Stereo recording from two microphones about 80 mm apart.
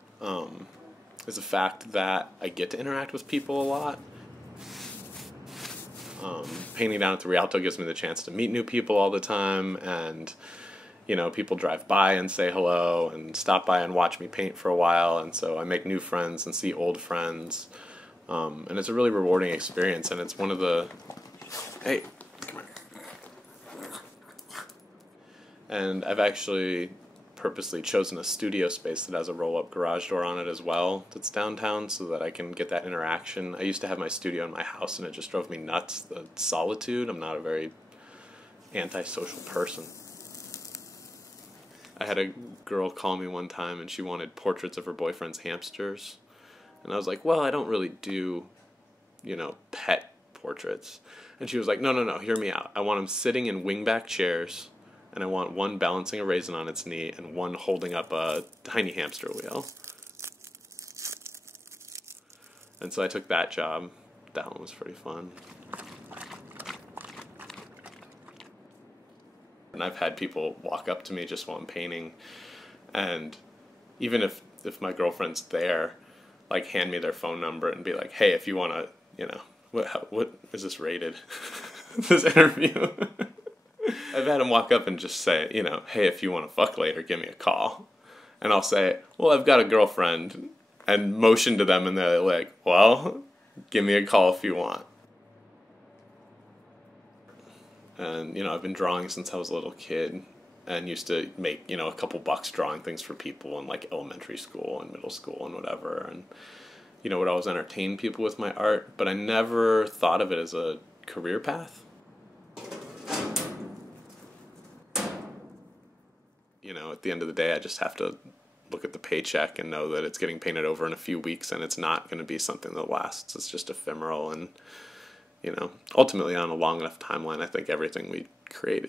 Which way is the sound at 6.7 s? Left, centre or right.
Centre.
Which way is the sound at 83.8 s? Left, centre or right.
Centre.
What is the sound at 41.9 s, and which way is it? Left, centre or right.
Speech, centre.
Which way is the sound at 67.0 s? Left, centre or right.
Right.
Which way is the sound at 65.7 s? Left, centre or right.
Right.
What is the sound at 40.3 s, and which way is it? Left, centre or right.
Sizzle, left.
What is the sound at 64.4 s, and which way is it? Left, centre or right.
Speech, centre.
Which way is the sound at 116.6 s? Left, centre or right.
Centre.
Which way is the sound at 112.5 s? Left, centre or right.
Centre.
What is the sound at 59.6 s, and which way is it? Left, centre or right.
Crumpling, right.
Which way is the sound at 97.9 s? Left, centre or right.
Centre.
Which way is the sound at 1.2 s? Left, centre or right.
Centre.